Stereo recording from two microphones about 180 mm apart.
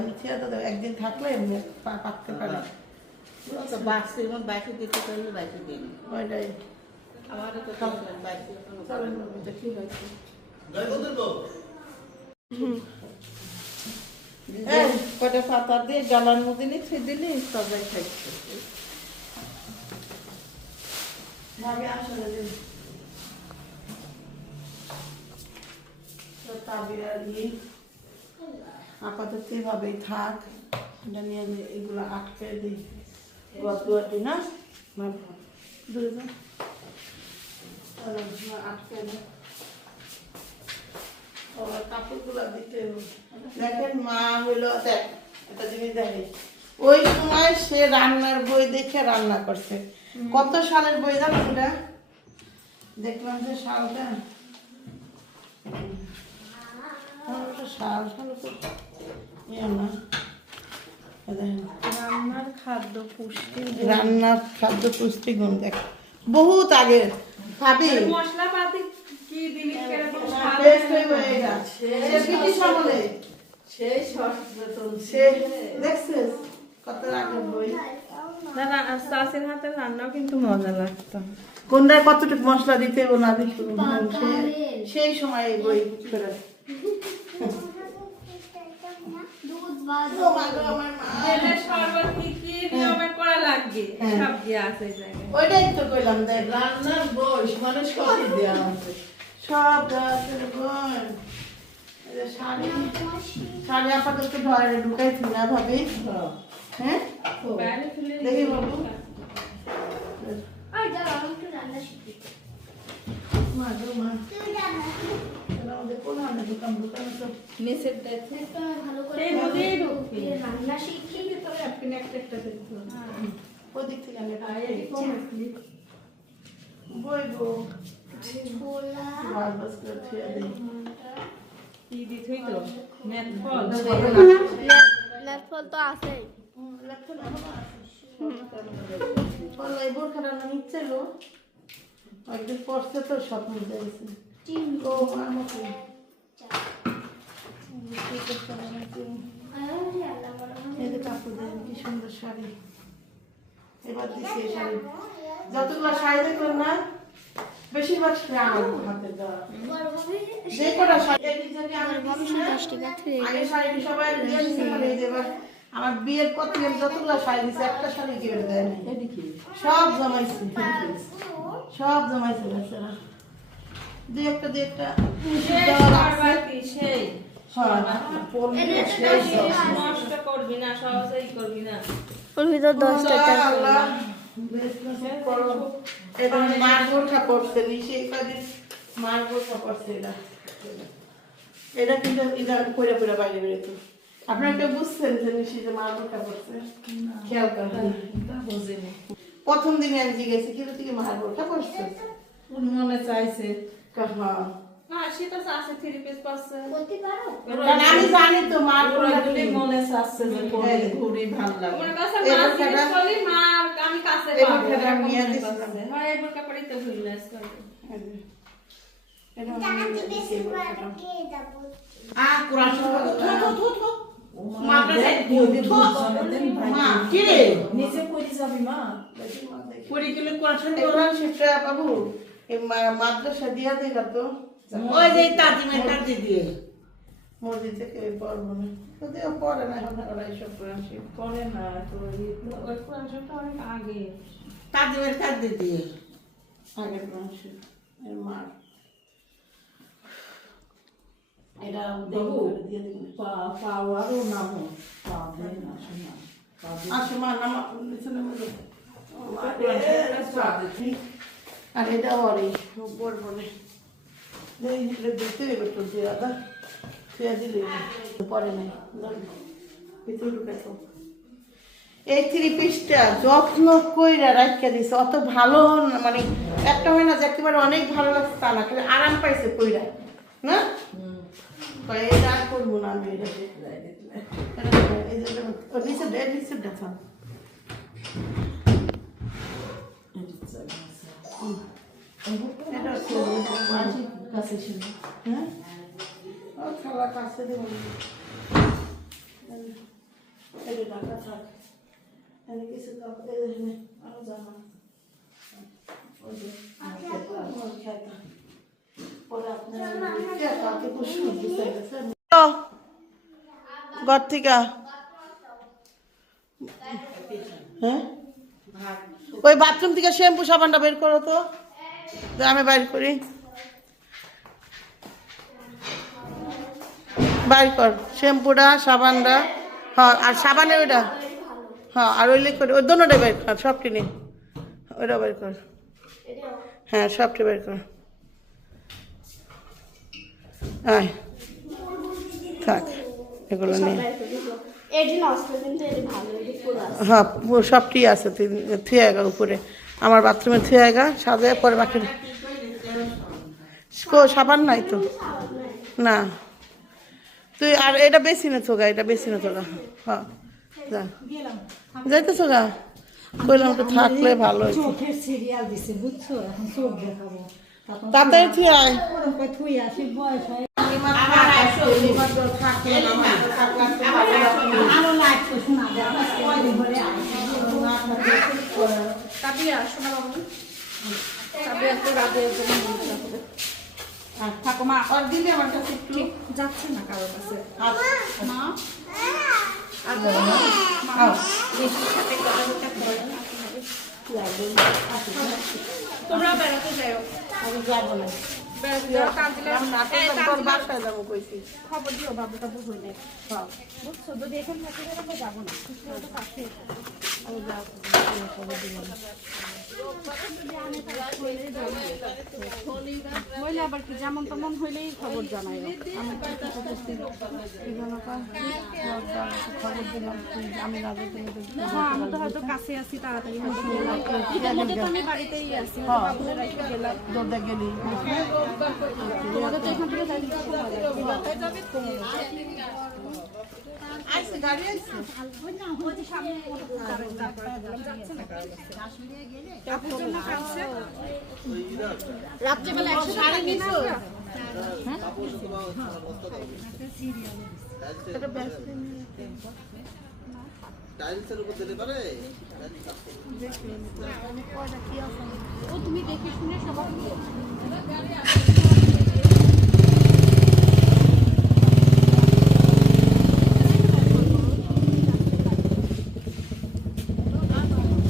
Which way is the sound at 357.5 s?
10° right (ahead or behind).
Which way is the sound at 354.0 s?
20° right (ahead or behind).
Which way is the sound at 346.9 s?
10° right (ahead or behind).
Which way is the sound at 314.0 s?
15° right (ahead or behind).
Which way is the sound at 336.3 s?
5° right (ahead or behind).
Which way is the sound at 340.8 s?
10° right (ahead or behind).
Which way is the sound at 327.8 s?
20° right (ahead or behind).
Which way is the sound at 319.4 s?
25° right (ahead or behind).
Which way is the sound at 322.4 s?
25° right (ahead or behind).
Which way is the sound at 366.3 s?
10° right (ahead or behind).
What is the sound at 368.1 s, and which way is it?
A woman's voice, 40° right (ahead or behind).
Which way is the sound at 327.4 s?
15° right (ahead or behind).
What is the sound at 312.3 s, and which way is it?
A woman's voice, 15° right (ahead or behind).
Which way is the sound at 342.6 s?
15° right (ahead or behind).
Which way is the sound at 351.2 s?
15° right (ahead or behind).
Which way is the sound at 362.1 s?
25° right (ahead or behind).